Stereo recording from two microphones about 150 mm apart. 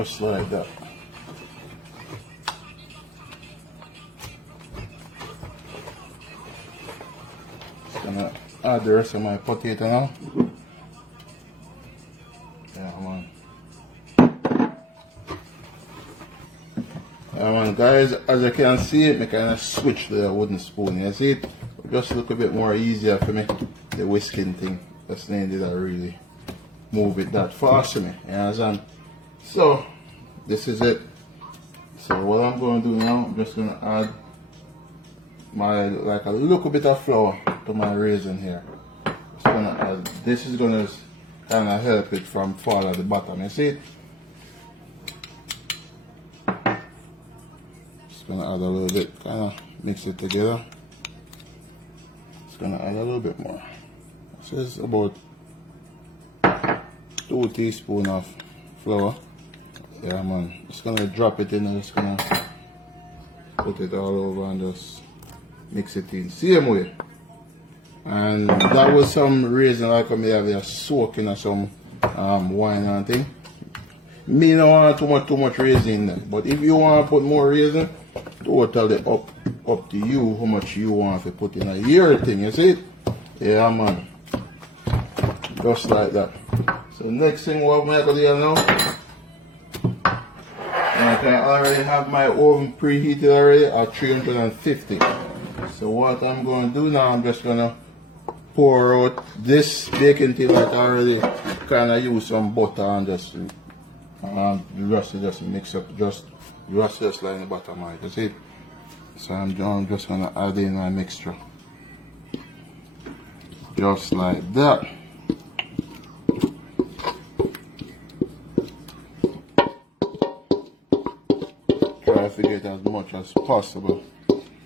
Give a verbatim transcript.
Slide up. Just gonna add the rest of my potato now. Yeah, come on. Yeah, man, guys, as you can see, I kind of switch the wooden spoon. You see it? Just look a bit more easier for me. The whisking thing. That's the end that I really move it that fast for me. You understand? So, this is it. So what I'm going to do now, I'm just going to add my, like a little bit of flour to my raisin here. Just gonna add, this is going to kind of help it from fall at the bottom, you see it? Just going to add a little bit, kind of mix it together. Just going to add a little bit more. This is about two teaspoons of flour. Yeah, man. Just gonna drop it in and just gonna put it all over and just mix it in. Same way. And that was some raisin I come here there soaking or some um, wine and thing. Me don't want too much too much raisin in there. But if you want to put more raisin, totally up up to you how much you want to put in a year thing, you see it? Yeah, man. Just like that. So next thing what I'm going to do now, I already have my oven preheated already at three hundred fifty. So what I'm going to do now, I'm just going to pour out this baking tin that I already kind of use some butter and just um, the rest just mix up, just the rest just like in the bottom of it, you see? So I'm, I'm just going to add in my mixture. Just like that. Try to get as much as possible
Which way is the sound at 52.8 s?
65° left (ahead or behind).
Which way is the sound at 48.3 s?
40° left (ahead or behind).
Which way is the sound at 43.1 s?
65° left (ahead or behind).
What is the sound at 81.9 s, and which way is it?
Speech, 50° left (ahead or behind).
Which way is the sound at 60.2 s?
50° left (ahead or behind).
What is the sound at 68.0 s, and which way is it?
Speech, 50° left (ahead or behind).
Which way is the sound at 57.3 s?
40° left (ahead or behind).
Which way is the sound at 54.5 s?
50° left (ahead or behind).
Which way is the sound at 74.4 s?
65° left (ahead or behind).